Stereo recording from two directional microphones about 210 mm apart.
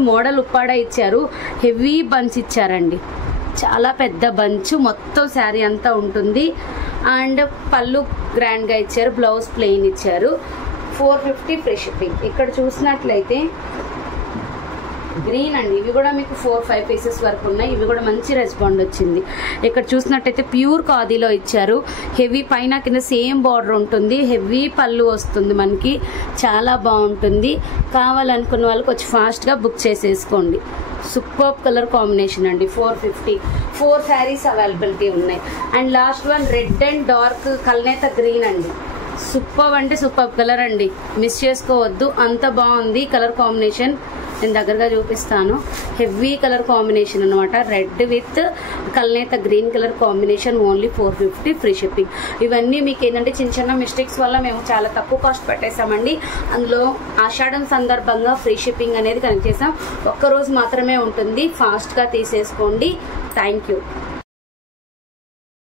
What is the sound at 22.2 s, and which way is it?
A woman's voice, 45° left (ahead or behind).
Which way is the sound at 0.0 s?
55° left (ahead or behind).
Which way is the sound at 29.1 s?
50° left (ahead or behind).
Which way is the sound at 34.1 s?
45° left (ahead or behind).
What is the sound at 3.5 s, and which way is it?
A woman's voice, 40° left (ahead or behind).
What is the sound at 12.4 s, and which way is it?
A woman's voice, 55° left (ahead or behind).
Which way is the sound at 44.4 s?
45° left (ahead or behind).